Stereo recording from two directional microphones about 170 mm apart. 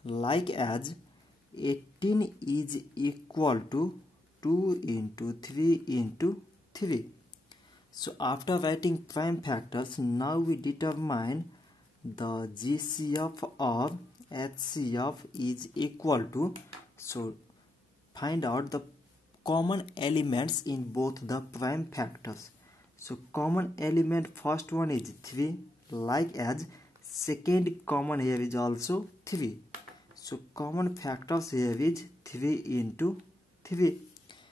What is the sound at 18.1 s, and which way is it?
Speech, 25° left (ahead or behind).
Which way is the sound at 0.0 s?
30° left (ahead or behind).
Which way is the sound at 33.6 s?
20° left (ahead or behind).